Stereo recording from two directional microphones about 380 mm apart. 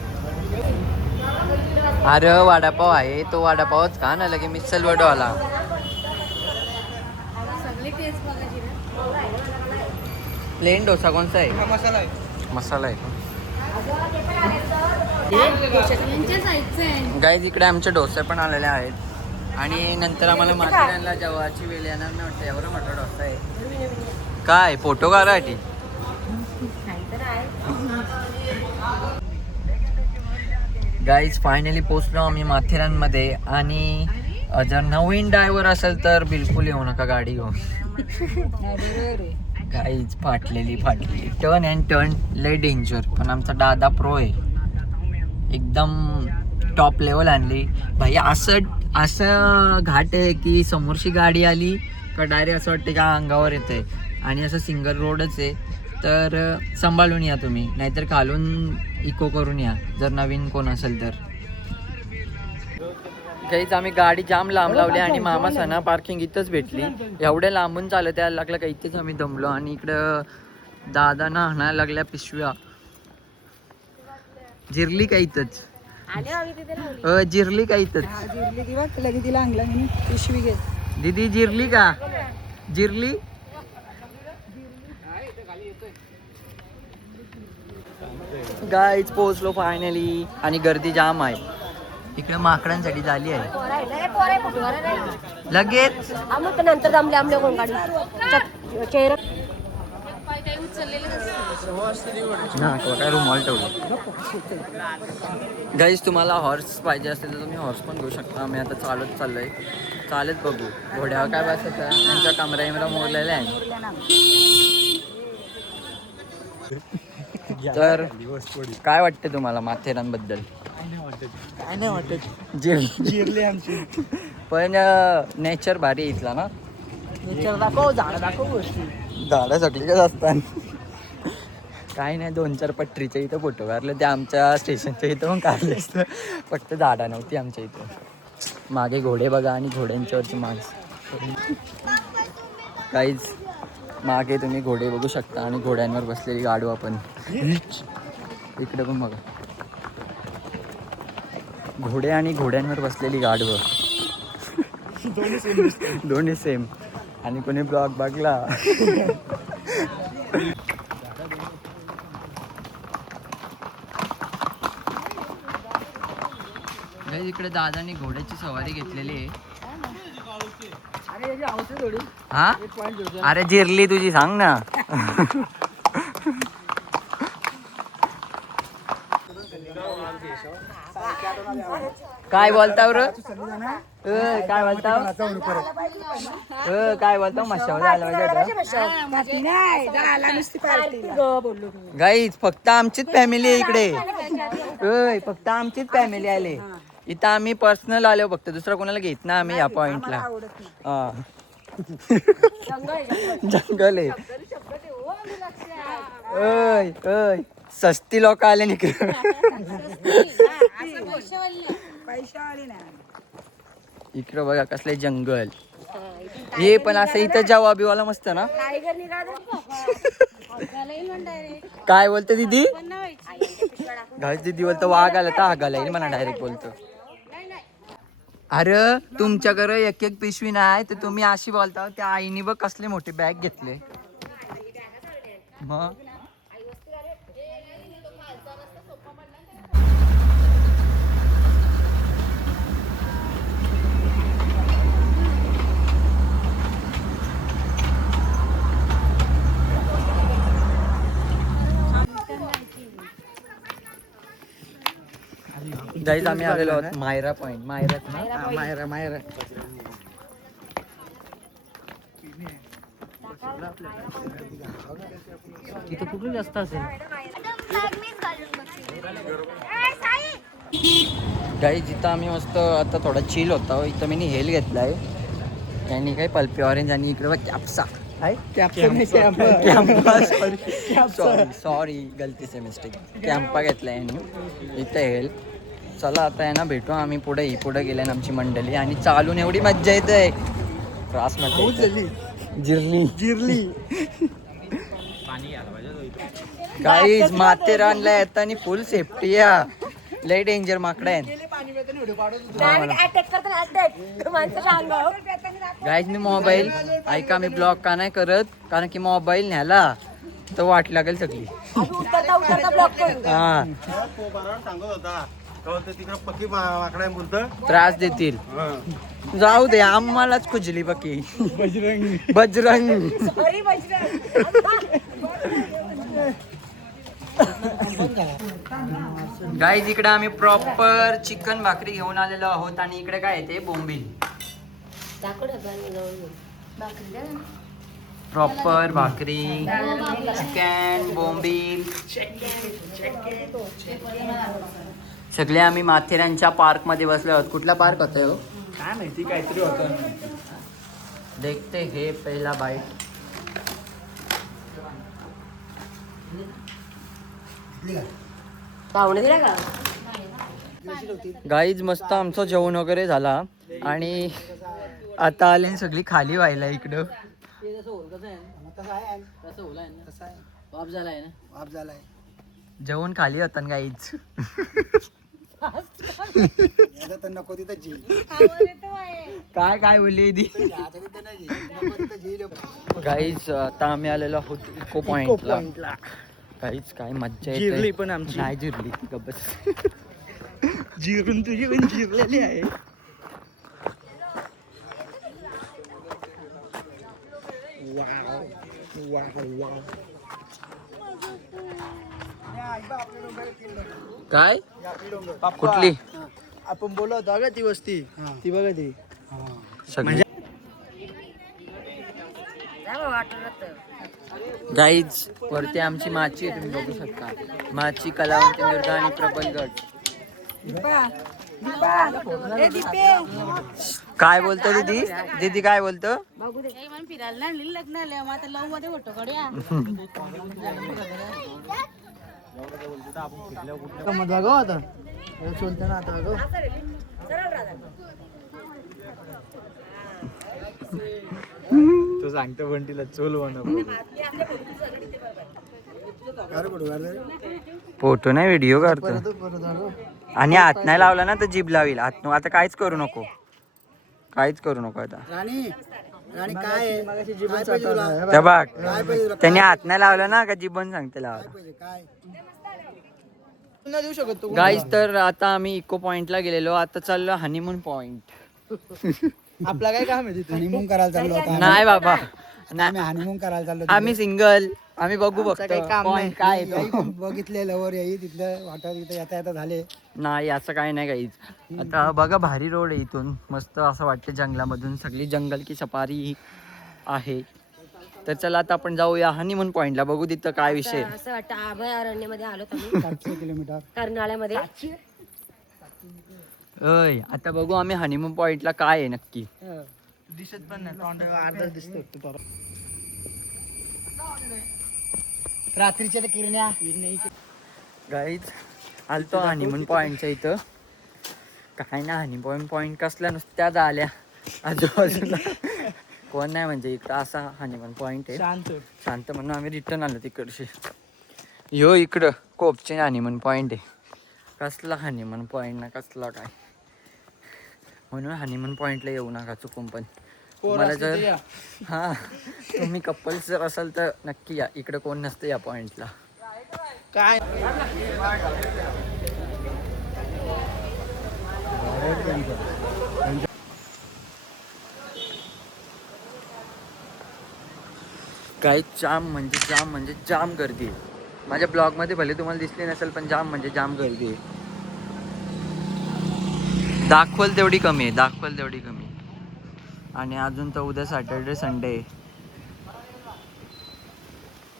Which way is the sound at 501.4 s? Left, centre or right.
Left.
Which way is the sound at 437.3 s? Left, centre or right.
Right.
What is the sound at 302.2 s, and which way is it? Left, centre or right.
Speech, right.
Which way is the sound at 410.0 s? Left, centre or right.
Centre.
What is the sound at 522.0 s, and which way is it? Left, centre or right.
Speech, centre.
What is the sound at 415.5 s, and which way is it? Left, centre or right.
Speech, centre.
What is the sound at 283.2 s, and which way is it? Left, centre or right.
Speech, centre.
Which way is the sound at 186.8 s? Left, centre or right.
Centre.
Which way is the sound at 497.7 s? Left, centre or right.
Centre.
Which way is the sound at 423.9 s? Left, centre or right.
Centre.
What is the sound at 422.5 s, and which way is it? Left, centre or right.
Speech, centre.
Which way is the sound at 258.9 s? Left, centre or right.
Centre.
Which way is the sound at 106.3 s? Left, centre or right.
Centre.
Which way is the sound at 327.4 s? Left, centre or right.
Centre.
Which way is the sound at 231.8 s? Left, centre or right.
Centre.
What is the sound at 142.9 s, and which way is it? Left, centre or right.
Speech, centre.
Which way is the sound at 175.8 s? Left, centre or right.
Centre.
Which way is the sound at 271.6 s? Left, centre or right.
Centre.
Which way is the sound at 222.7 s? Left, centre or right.
Centre.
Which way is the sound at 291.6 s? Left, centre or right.
Centre.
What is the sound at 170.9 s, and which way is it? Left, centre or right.
Speech, centre.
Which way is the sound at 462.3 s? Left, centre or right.
Right.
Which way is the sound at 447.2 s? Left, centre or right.
Centre.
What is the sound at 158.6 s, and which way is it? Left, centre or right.
Speech, right.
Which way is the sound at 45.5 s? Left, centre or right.
Centre.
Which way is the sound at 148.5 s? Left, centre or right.
Centre.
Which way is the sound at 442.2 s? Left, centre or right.
Centre.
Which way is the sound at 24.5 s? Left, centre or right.
Centre.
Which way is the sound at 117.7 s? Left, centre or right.
Centre.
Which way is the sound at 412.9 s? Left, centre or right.
Centre.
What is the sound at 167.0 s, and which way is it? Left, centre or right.
Speech, centre.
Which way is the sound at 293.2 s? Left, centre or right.
Centre.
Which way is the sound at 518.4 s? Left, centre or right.
Centre.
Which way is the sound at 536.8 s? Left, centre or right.
Left.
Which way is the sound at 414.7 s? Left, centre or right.
Centre.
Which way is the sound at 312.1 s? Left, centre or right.
Centre.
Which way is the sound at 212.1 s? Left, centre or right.
Centre.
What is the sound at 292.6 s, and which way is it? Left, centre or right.
Speech, centre.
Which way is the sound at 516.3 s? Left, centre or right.
Centre.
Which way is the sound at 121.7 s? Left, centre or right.
Centre.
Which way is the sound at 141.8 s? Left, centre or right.
Right.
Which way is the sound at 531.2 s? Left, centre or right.
Left.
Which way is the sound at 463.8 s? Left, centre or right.
Centre.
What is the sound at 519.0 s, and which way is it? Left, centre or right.
Speech, centre.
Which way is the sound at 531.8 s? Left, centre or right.
Centre.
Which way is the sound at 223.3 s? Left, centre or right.
Centre.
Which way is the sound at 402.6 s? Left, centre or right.
Centre.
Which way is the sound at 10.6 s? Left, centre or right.
Right.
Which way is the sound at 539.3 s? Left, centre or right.
Centre.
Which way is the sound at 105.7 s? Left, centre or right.
Right.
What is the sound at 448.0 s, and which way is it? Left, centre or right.
A man's voice, centre.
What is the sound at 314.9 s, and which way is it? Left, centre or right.
Speech, centre.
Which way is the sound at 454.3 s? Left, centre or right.
Centre.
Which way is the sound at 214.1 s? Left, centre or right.
Centre.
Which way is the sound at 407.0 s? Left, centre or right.
Centre.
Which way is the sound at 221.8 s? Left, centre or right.
Centre.